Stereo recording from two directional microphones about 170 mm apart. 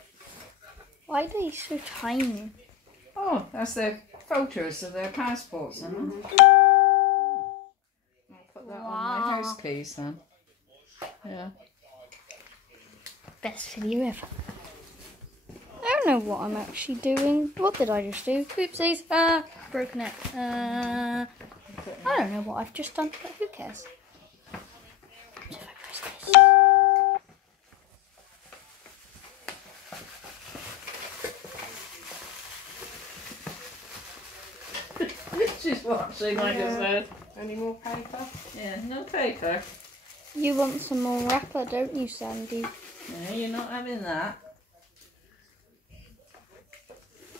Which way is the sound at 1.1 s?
15° right (ahead or behind).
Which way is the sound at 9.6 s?
20° left (ahead or behind).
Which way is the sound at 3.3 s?
5° left (ahead or behind).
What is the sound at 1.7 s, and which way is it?
Speech, centre (ahead or behind).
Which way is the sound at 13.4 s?
5° left (ahead or behind).